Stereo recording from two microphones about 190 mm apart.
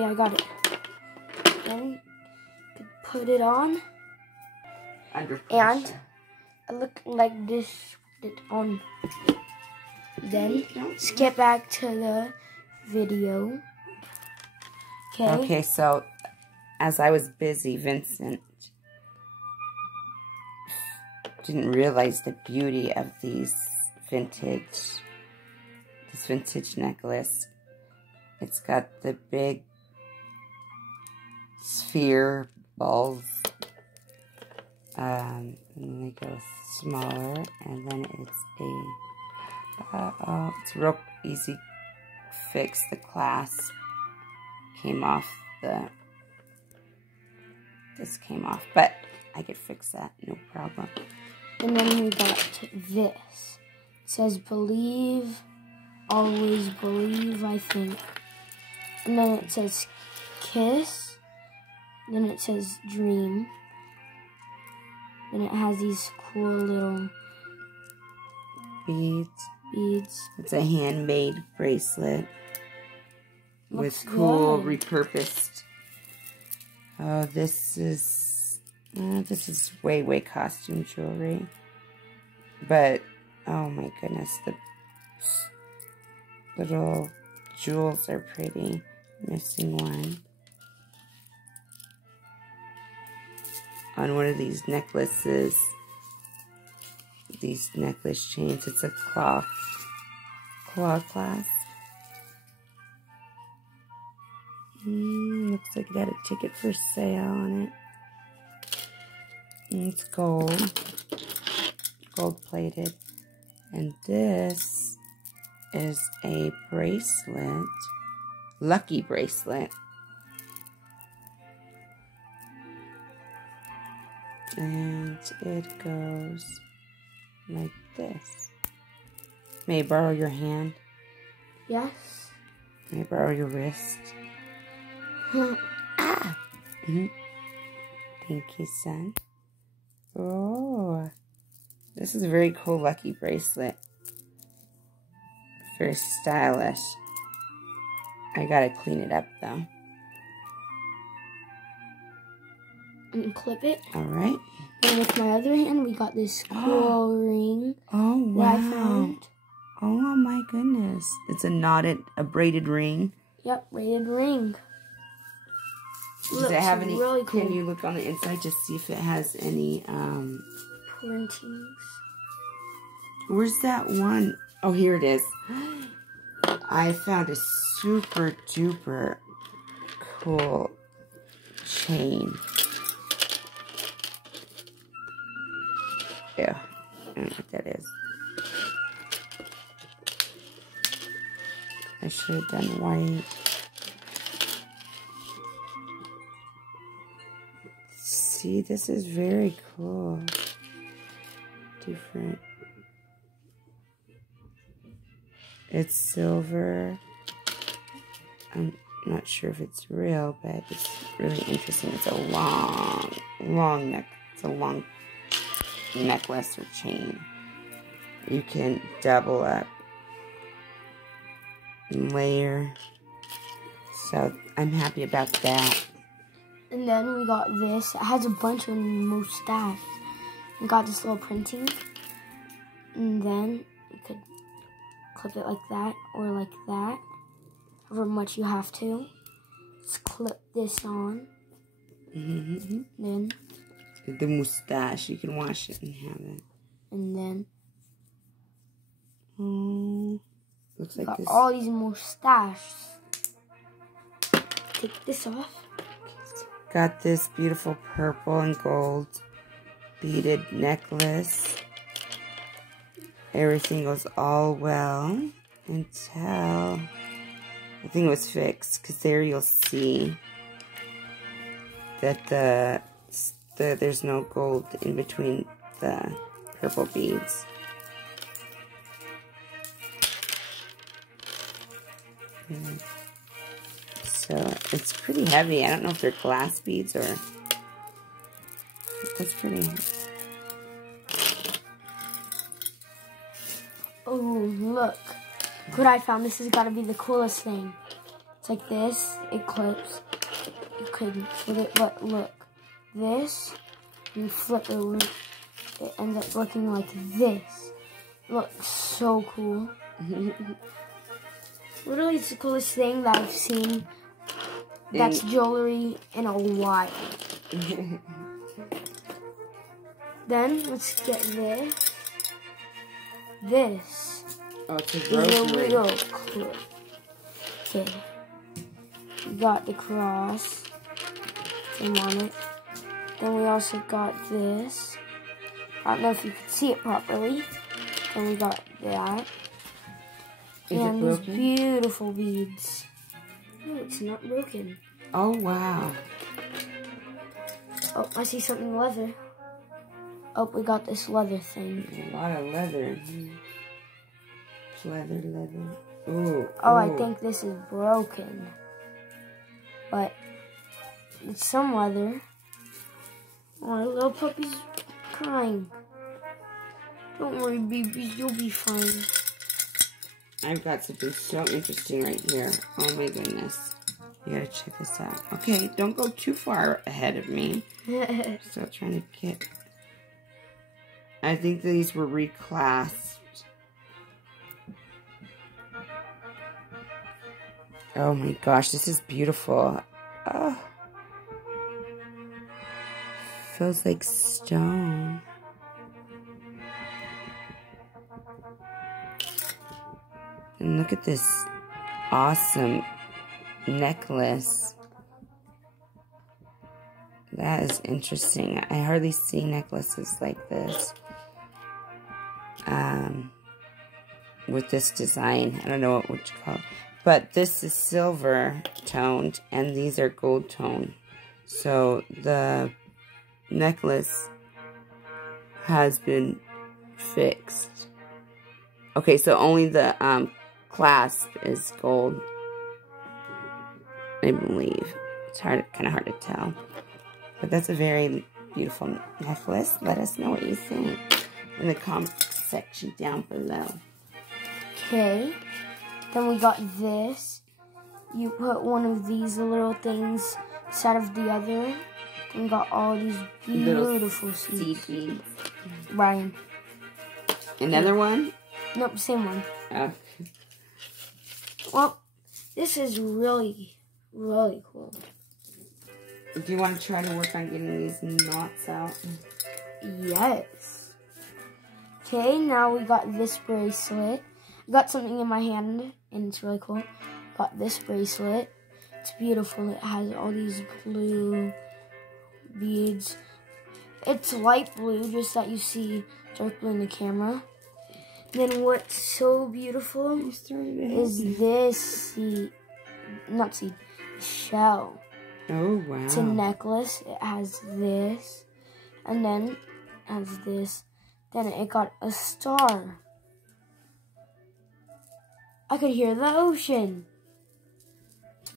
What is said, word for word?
Yeah, I got it. Then you can put it on. Under pressure. And it looked like this it on. Then skip back to the video. Okay. Okay, so as I was busy, Vincent didn't realize the beauty of these vintage, this vintage necklace. It's got the big sphere balls. Um, and then they go smaller, and then it's a, uh, oh, it's real easy fix. The clasp came off the, this came off, but I could fix that, no problem. And then we got this. It says, believe, always believe, I think. And then it says, kiss. Then it says, dream. Then it has these cool little beads. Beads. It's a handmade bracelet. Looks with cool good. repurposed. Oh, this is uh, this is way way costume jewelry. But oh my goodness, the little jewels are pretty. Missing one. On one of these necklaces, these necklace chains, it's a claw, claw clasp. Mm, looks like it had a ticket for sale on it. And it's gold, gold plated. And this is a bracelet, lucky bracelet. And it goes like this. May I borrow your hand? Yes. May I borrow your wrist? Ah. Mm-hmm. Thank you, son. Oh, this is a very cool lucky bracelet. Very stylish. I gotta clean it up though. And clip it. All right. And with my other hand, we got this cool oh. ring. Oh wow! That I found. Oh my goodness! It's a knotted, a braided ring. Yep, braided ring. Does Looks it have any? Really cool. Can you look on the inside just see if it has any um printings? Where's that one? Oh, here it is. I found a super duper cool chain. Yeah, I don't know what that is. I should have done white. See, this is very cool. Different. It's silver. I'm not sure if it's real, but it's really interesting. It's a long, long neck. It's a long necklace or chain. You can double up and layer. So I'm happy about that. And then we got this. It has a bunch of mustache. We got this little printing. And then you could clip it like that or like that. However much you have to. Just clip this on. Mm-hmm. Then the mustache, you can wash it and have it. And then um, looks like got this. All these mustaches. Take this off. Got this beautiful purple and gold beaded necklace. Everything was all well until everything was fixed, because there you'll see that the, the there's no gold in between the purple beads. Mm. So it's pretty heavy. I don't know if they're glass beads or... That's pretty heavy. Oh, look. Look what I found. This has got to be the coolest thing. It's like this. It clips. You couldn't with it, but look. This, you flip the loop. It ends up looking like this. Looks so cool. Literally, it's the coolest thing that I've seen that's jewelry in a while. Then, let's get this. This oh, it's a is a little clip. Okay. We got the cross thing on it. Then we also got this. I don't know if you can see it properly. Then we got that. Is and these beautiful beads. No, it's not broken. Oh, wow. Oh, I see something leather. Oh, we got this leather thing. A lot of leather. Leather, leather. Ooh. Oh, ooh. I think this is broken. But it's some leather. Oh, our little puppy's crying. Don't worry, baby. You'll be fine. I've got something so interesting right here. Oh my goodness. You gotta check this out. Okay, don't go too far ahead of me. Still trying to get... I think these were reclasped. Oh my gosh, this is beautiful. Oh. Feels like stone. And look at this awesome necklace. That is interesting. I hardly see necklaces like this. Um, with this design. I don't know what, what you call it. But this is silver toned and these are gold toned. So the necklace has been fixed. Okay, so only the um, clasp is gold, I believe. It's hard, kind of hard to tell. But that's a very beautiful necklace. Let us know what you think in the comment section down below. Okay. Then we got this. You put one of these little things inside of the other. And we got all these beautiful seed beads. Ryan. Another one? Nope, same one. Oh. Well, this is really, really cool. Do you want to try to work on getting these knots out? Yes. Okay, now we got this bracelet. I got something in my hand, and it's really cool. Got this bracelet. It's beautiful. It has all these blue beads. It's light blue, just that you see dark blue in the camera. Then what's so beautiful is this seed, not seed, shell. Oh, wow. It's a necklace. It has this, and then it has this. Then it got a star. I could hear the ocean.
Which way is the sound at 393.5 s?
15° right (ahead or behind).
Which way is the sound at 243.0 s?
20° left (ahead or behind).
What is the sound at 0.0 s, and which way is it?
Speech, 30° left (ahead or behind).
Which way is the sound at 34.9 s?
15° right (ahead or behind).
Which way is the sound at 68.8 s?
15° right (ahead or behind).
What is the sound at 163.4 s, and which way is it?
Speech, 20° left (ahead or behind).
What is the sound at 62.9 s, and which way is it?
Speech, 25° left (ahead or behind).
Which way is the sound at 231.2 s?
25° left (ahead or behind).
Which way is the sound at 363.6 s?
25° left (ahead or behind).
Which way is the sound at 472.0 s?
15° left (ahead or behind).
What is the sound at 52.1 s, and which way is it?
Speech, 35° left (ahead or behind).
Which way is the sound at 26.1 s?
10° right (ahead or behind).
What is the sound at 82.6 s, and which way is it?
Speech, 5° right (ahead or behind).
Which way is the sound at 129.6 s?
5° right (ahead or behind).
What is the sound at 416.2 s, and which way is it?
Speech, 15° right (ahead or behind).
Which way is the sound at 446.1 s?
20° left (ahead or behind).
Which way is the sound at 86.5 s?
5° right (ahead or behind).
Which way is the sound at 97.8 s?
10° right (ahead or behind).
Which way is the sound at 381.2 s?
30° right (ahead or behind).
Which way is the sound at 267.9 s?
15° right (ahead or behind).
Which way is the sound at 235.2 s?
25° left (ahead or behind).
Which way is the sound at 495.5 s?
30° right (ahead or behind).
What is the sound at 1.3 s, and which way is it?
Music, 20° left (ahead or behind).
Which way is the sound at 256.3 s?
15° right (ahead or behind).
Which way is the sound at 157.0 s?
20° left (ahead or behind).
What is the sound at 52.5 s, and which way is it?
Speech, 25° left (ahead or behind).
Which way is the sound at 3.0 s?
30° left (ahead or behind).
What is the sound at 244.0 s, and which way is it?
Speech, 25° right (ahead or behind).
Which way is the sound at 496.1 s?
20° left (ahead or behind).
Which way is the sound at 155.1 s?
15° left (ahead or behind).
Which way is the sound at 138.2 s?
5° right (ahead or behind).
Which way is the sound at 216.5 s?
15° right (ahead or behind).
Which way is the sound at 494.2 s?
25° left (ahead or behind).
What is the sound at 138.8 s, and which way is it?
Speech, 5° right (ahead or behind).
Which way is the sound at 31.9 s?
10° right (ahead or behind).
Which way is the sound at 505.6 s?
25° left (ahead or behind).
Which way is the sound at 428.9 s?
10° right (ahead or behind).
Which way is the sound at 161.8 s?
10° right (ahead or behind).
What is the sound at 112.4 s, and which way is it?
Speech, 5° right (ahead or behind).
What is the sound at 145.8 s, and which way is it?
Speech, 15° right (ahead or behind).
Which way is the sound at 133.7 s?
10° left (ahead or behind).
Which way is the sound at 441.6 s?
20° right (ahead or behind).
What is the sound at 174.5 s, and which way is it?
Speech, 30° right (ahead or behind).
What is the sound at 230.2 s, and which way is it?
Music, 20° left (ahead or behind).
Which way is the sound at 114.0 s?
5° right (ahead or behind).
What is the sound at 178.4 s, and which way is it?
Speech, 10° right (ahead or behind).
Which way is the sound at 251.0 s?
20° left (ahead or behind).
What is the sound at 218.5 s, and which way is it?
Speech, 15° right (ahead or behind).